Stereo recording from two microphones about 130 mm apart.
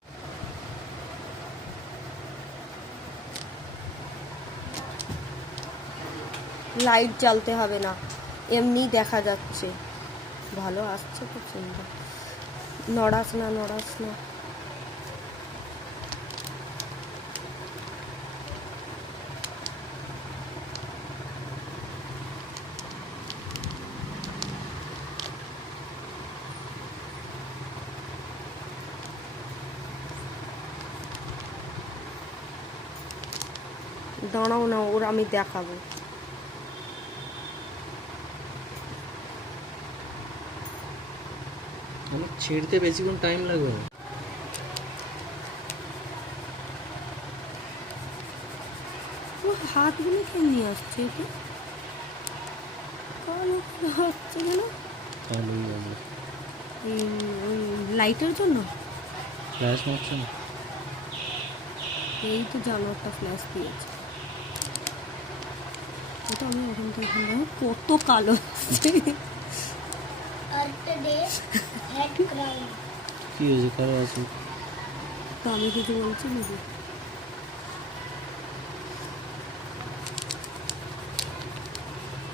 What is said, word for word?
Light জ্বালতে হবে না, এমনি দেখা যাচ্ছে। ভালো আসছে, খুব সুন্দর। নড়াস না, নড়াস না। দাঁড়াও না, ওর আমি দেখাবো। আমার ছিঁড়তে বেশিক্ষণ টাইম লাগবে না। ও হাতগুলো কেমনি আসছে? এটা কালো হচ্ছে কেন? লাইটের জন্য ফ্ল্যাশ মারছে না। এই তো জানোয়ারটা ফ্ল্যাশ দিয়েছে। এটা আমি ওখান থেকে কত কালো হচ্ছে। কি হয়েছে? কালো আছে তো আমি কিছু বলছি নাকি?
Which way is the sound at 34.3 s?
20° left (ahead or behind).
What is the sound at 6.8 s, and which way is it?
Speech, 25° left (ahead or behind).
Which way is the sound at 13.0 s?
20° left (ahead or behind).